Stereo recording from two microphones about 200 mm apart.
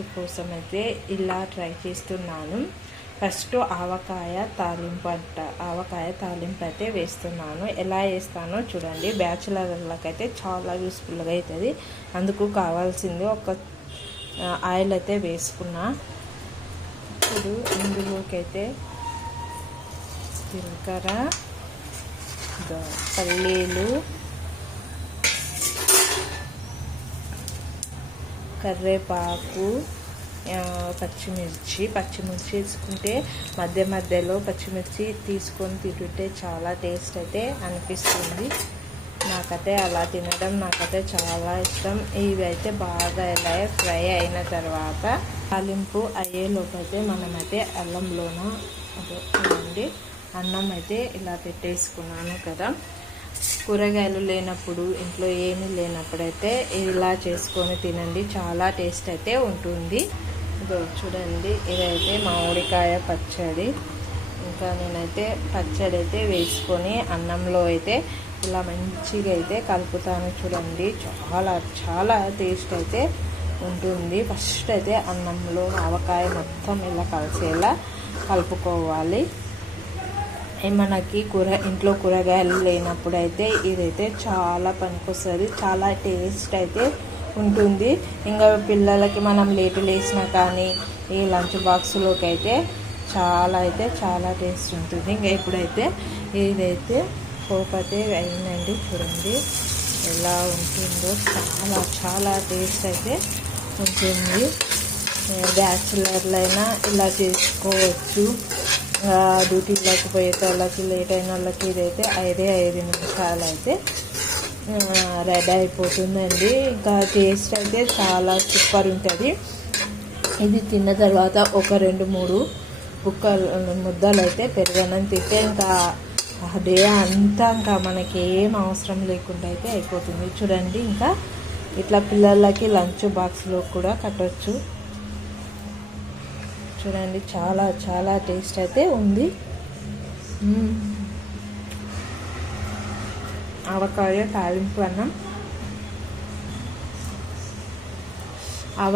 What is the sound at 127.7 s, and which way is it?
A woman's voice, 10° right (ahead or behind).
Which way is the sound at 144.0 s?
5° right (ahead or behind).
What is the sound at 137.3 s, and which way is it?
A woman's voice, 30° right (ahead or behind).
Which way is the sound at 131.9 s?
15° right (ahead or behind).